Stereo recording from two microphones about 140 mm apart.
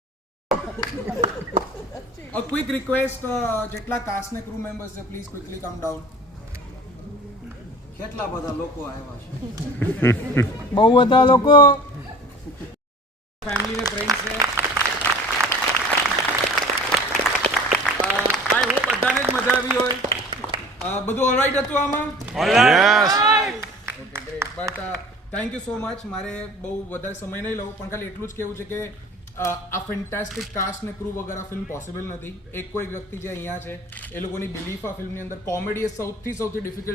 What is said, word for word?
A quick request, uh, જેટલા કાસ્ટને crew members છે please quickly come down. કેટલા બધા લોકો આવ્યા છે? બહુ બધા લોકો. ફેમિલી ને ફ્રેન્ડ્સ છે. આઈ હોપ બધાને જ મજા આવી હોય. બધું ઓલરાઈટ હતું આમાં? Alright. Okay great. But thank you so much. મારે બહુ વધારે સમય નહીં લઉં, પણ ખાલી એટલું જ કહેવું છે કે આ ફેન્ટાસ્ટિક કાસ્ટ ને ક્રૂ વગર આ ફિલ્મ પોસિબલ નથી. એક કોઈ વ્યક્તિ જે અહીંયા છે એ લોકોની બિલીફ આ ફિલ્મની અંદર. કોમેડી એ સૌથી સૌથી ડિફિકલ્ટ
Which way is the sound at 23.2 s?
25° right (ahead or behind).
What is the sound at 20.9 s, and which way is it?
A man's voice, 10° left (ahead or behind).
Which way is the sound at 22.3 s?
Centre (ahead or behind).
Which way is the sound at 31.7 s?
15° left (ahead or behind).